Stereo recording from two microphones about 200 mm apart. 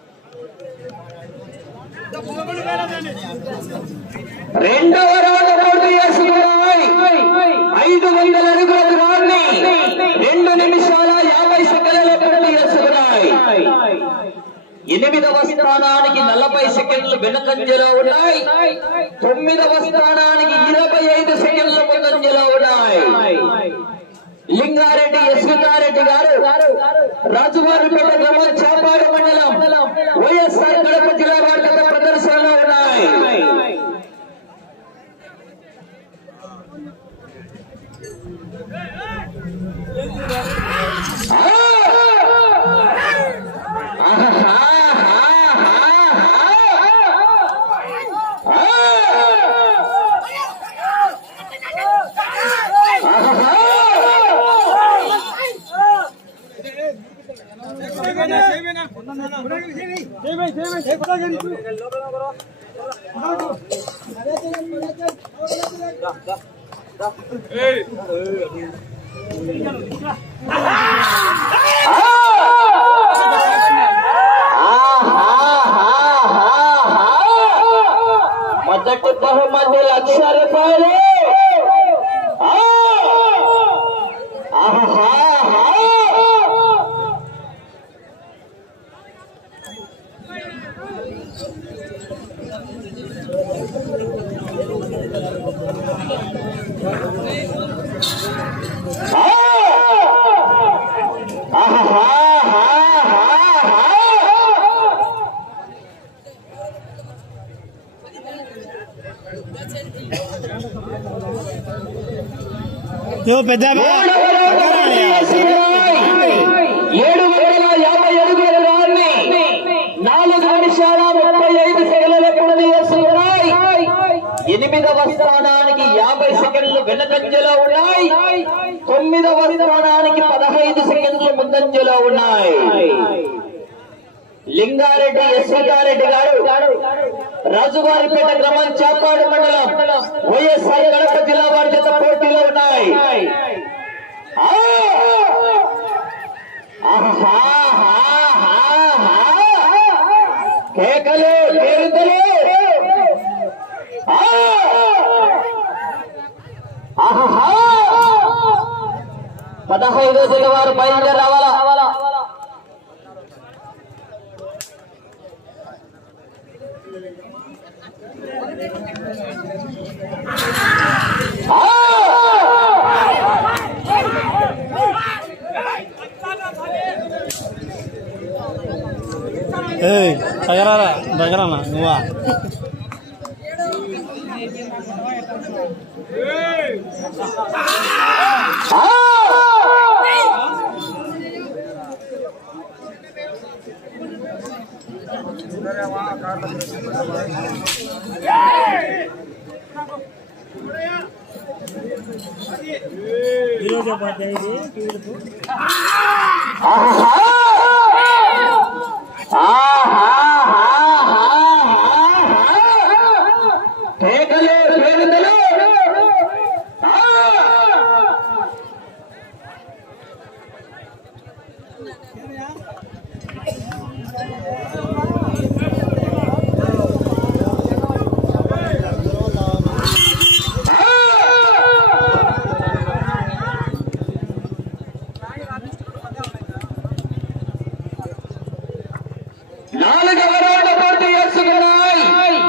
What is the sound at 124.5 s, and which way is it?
A man's voice, 45° right (ahead or behind).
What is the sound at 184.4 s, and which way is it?
Chatter, 40° left (ahead or behind).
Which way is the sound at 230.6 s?
55° left (ahead or behind).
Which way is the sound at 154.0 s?
40° right (ahead or behind).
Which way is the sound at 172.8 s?
Centre (ahead or behind).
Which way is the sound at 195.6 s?
5° right (ahead or behind).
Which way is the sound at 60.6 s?
5° right (ahead or behind).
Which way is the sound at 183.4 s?
50° left (ahead or behind).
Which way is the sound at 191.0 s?
50° left (ahead or behind).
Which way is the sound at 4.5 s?
55° left (ahead or behind).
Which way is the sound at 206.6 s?
15° right (ahead or behind).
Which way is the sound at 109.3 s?
25° left (ahead or behind).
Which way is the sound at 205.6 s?
Centre (ahead or behind).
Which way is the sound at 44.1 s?
55° left (ahead or behind).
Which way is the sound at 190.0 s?
45° right (ahead or behind).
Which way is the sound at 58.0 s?
55° right (ahead or behind).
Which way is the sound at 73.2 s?
10° right (ahead or behind).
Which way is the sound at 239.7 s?
50° left (ahead or behind).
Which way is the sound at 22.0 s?
50° left (ahead or behind).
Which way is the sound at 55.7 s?
15° left (ahead or behind).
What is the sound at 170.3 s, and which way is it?
Horse, centre (ahead or behind).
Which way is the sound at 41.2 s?
55° left (ahead or behind).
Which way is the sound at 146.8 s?
40° right (ahead or behind).